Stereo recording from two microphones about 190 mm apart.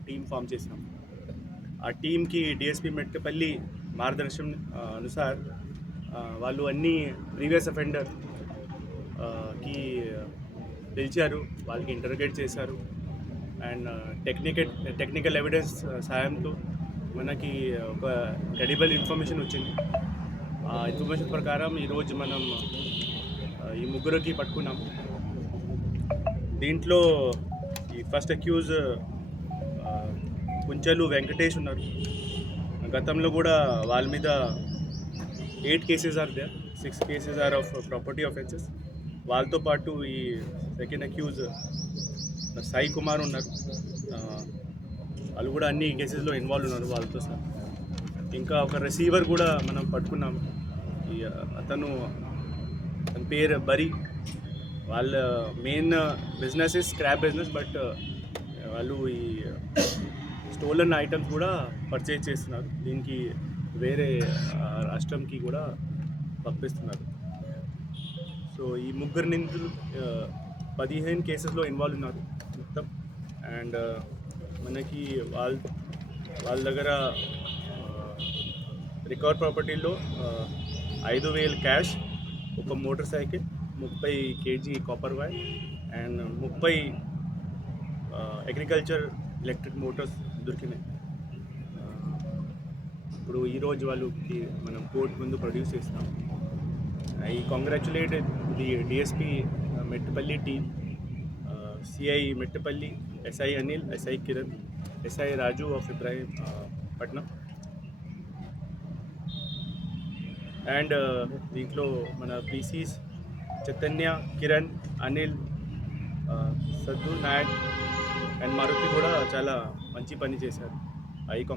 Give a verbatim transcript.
Team form చేసినాం. ఆ టీంకి డిఎస్పీ మెట్కపల్లి మార్గదర్శనం అనుసార్ వాళ్ళు అన్ని ప్రీవియస్ అఫెండర్ కి పిలిచారు, వాళ్ళకి ఇంటర్గేట్ చేశారు. అండ్ టెక్నికల్ టెక్నికల్ ఎవిడెన్స్ సాయంతో మనకి ఒక క్రెడిబుల్ ఇన్ఫర్మేషన్ వచ్చింది. ఆ ఇన్ఫర్మేషన్ ప్రకారం ఈరోజు మనం ఈ ముగ్గురికి పట్టుకున్నాం. దీంట్లో ఈ ఫస్ట్ అక్యూజ్ కుంచెలు వెంకటేష్ ఉన్నారు. గతంలో కూడా వాళ్ళ మీద eight cases are there, six cases are of property offences. వాళ్ళతో పాటు ఈ సెకండ్ అక్యూజ్ సాయి కుమార్ ఉన్నారు, వాళ్ళు కూడా అన్ని కేసెస్లో ఇన్వాల్వ్ ఉన్నారు వాళ్ళతో సార్. ఇంకా ఒక రిసీవర్ కూడా మనం పట్టుకున్నాం. ఈ అతను అతని పేరు బరి. వాళ్ళ main business is scrap business, but వాళ్ళు ఈ స్టోలన్ ఐటమ్స్ కూడా పర్చేజ్ చేస్తున్నారు, దీనికి వేరే రాష్ట్రంకి కూడా పంపిస్తున్నారు. సో ఈ ముగ్గురు నిందితులు పదిహేను కేసెస్లో ఇన్వాల్వ్ ఉన్నారు మొత్తం. అండ్ మనకి వాళ్ళ వాళ్ళ దగ్గర రికవర్ ప్రాపర్టీలో ఐదు వేలు క్యాష్, ఒక మోటార్ సైకిల్, ముప్పై కేజీ కాపర్ వైర్ అండ్ ముప్పై అగ్రికల్చర్ ఎలక్ట్రిక్ మోటార్స్ దొరికినాయి. ఇప్పుడు ఈరోజు వాళ్ళకి మనం కోర్టు ముందు ప్రొడ్యూస్ చేస్తాం. I congratulate the DSP Mettapalli team, CI Mettapalli, SI Anil, SI Kiran, SI Raju of Ibrahim పట్నం. అండ్ దీంట్లో మన పీసీస్ చైతన్య, కిరణ్, అనిల్, సద్దు నాయక్ అండ్ మారుతి కూడా చాలా మంచి పని చేశారు. ఐ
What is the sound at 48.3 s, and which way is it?
Speech, centre (ahead or behind).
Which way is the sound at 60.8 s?
Centre (ahead or behind).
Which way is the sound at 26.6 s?
Centre (ahead or behind).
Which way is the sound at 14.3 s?
Centre (ahead or behind).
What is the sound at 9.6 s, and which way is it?
Speech, centre (ahead or behind).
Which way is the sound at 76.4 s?
25° right (ahead or behind).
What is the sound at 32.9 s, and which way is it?
Speech, centre (ahead or behind).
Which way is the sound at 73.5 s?
Centre (ahead or behind).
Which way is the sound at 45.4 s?
Centre (ahead or behind).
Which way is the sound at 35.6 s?
Centre (ahead or behind).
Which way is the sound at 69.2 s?
Centre (ahead or behind).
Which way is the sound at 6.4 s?
5° right (ahead or behind).